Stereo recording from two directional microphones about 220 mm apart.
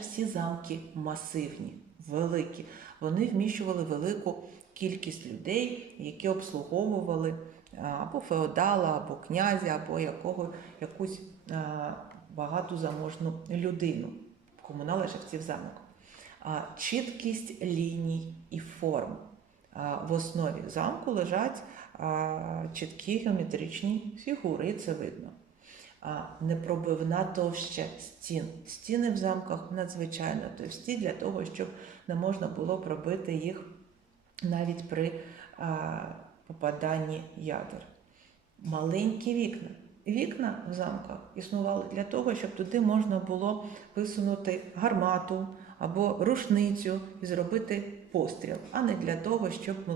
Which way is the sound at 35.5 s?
40° right (ahead or behind).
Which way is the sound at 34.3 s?
40° right (ahead or behind).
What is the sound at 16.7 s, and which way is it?
Speech, 40° right (ahead or behind).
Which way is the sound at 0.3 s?
40° right (ahead or behind).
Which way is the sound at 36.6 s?
35° right (ahead or behind).